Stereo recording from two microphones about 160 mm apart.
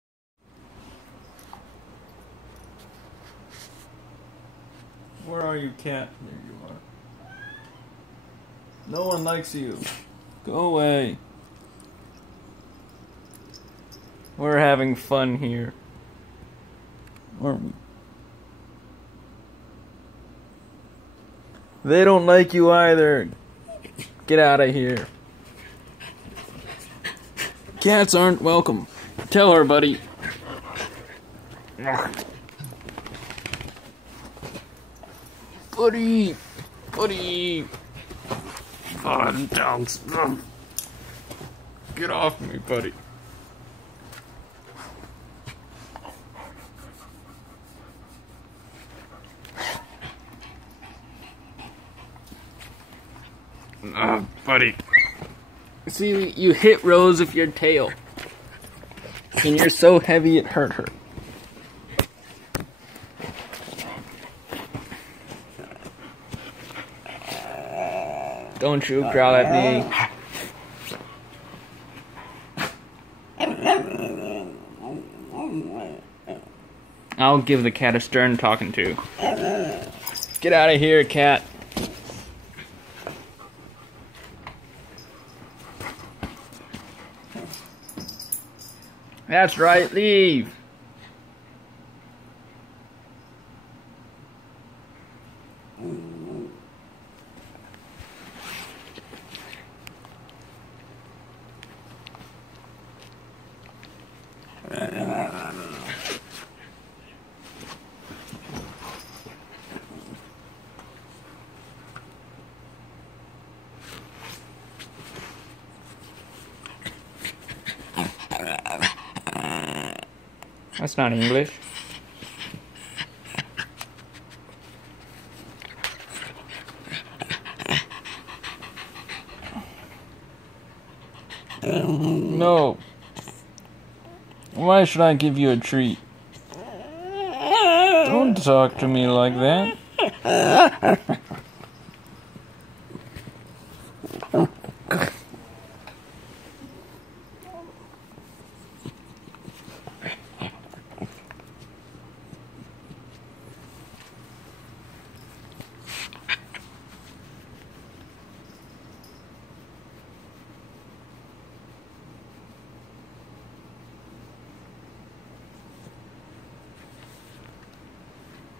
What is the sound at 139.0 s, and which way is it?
Speech, centre (ahead or behind).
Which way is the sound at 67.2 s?
5° right (ahead or behind).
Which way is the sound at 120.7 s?
Centre (ahead or behind).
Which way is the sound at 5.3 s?
50° left (ahead or behind).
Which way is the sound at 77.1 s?
10° right (ahead or behind).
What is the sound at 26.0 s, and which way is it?
Pant, 65° left (ahead or behind).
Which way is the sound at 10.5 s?
65° left (ahead or behind).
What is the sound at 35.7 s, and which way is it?
Speech, 5° left (ahead or behind).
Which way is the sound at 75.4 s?
10° left (ahead or behind).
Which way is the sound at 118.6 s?
Centre (ahead or behind).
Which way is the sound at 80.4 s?
5° right (ahead or behind).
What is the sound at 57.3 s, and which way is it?
Speech, 20° left (ahead or behind).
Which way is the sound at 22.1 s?
5° left (ahead or behind).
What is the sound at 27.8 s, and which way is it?
Speech, 30° left (ahead or behind).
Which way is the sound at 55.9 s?
25° right (ahead or behind).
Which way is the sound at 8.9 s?
35° left (ahead or behind).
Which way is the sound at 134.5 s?
Centre (ahead or behind).